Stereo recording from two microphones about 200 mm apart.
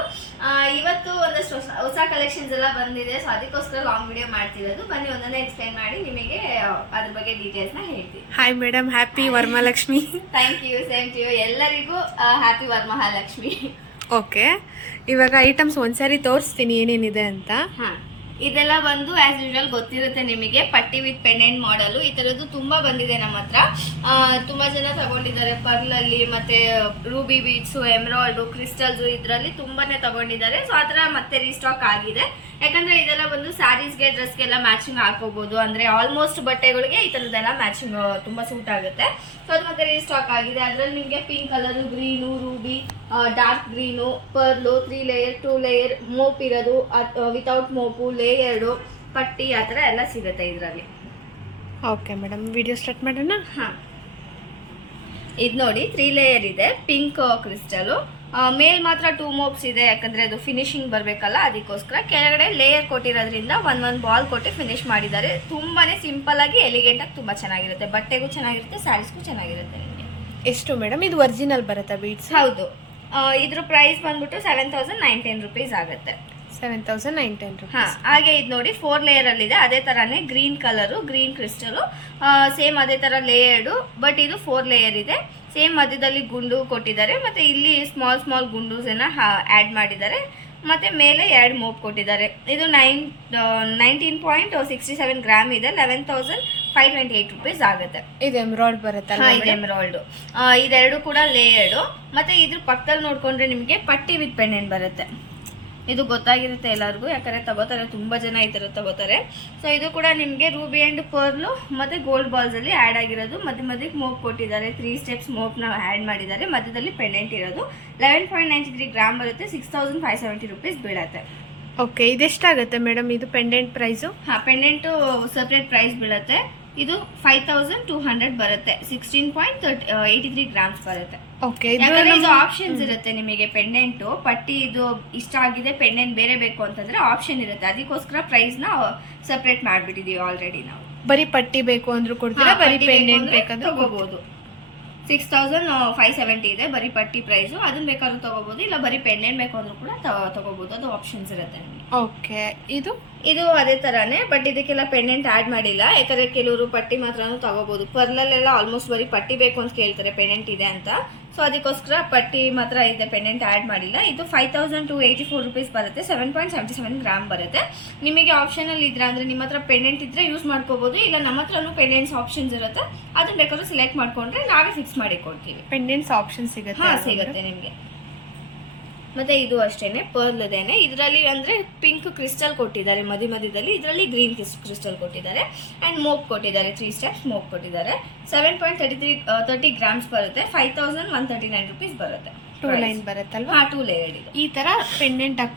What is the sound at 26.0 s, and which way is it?
A woman's voice, 10° left (ahead or behind).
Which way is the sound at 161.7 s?
10° left (ahead or behind).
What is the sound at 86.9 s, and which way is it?
A woman's voice, 15° left (ahead or behind).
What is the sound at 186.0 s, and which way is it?
A woman's voice, 10° left (ahead or behind).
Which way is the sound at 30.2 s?
10° left (ahead or behind).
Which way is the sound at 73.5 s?
10° left (ahead or behind).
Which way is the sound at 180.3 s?
10° left (ahead or behind).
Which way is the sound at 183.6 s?
10° left (ahead or behind).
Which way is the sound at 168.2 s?
25° right (ahead or behind).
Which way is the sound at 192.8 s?
15° left (ahead or behind).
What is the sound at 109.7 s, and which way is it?
A woman's voice, 10° left (ahead or behind).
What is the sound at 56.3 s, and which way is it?
A woman's voice, 10° left (ahead or behind).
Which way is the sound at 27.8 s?
10° left (ahead or behind).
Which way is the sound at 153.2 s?
20° left (ahead or behind).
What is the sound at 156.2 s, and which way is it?
A woman's voice, 35° left (ahead or behind).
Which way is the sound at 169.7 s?
10° left (ahead or behind).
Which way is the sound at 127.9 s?
10° left (ahead or behind).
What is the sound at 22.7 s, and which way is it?
A woman's voice, 10° left (ahead or behind).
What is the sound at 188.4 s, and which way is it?
A woman's voice, 15° left (ahead or behind).